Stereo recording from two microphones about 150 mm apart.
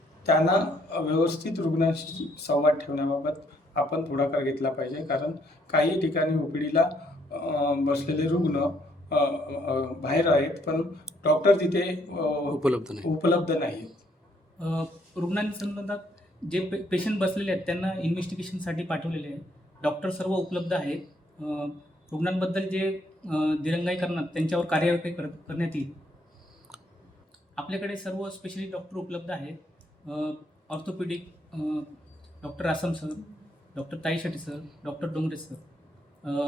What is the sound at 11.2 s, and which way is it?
A man's voice, 90° left.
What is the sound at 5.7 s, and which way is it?
A man's voice, 90° left.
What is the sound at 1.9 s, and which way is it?
A man's voice, 90° left.